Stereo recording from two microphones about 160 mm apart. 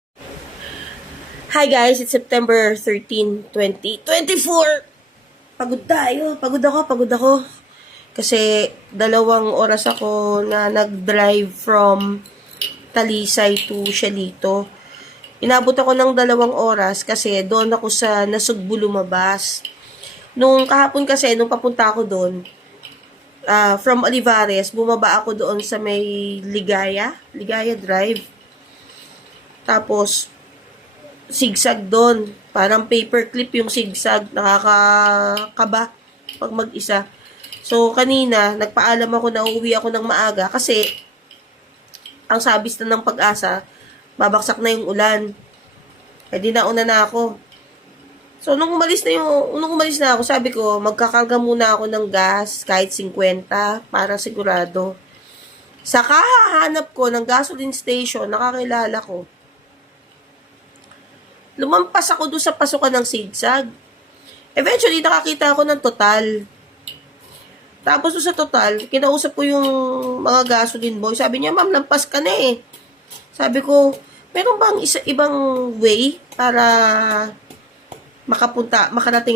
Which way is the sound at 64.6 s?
Centre (ahead or behind).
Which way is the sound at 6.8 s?
20° right (ahead or behind).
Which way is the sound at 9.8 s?
25° right (ahead or behind).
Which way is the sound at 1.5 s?
Centre (ahead or behind).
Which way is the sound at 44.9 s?
Centre (ahead or behind).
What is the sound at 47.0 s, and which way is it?
Speech, 20° right (ahead or behind).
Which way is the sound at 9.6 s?
50° right (ahead or behind).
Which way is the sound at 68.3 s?
45° right (ahead or behind).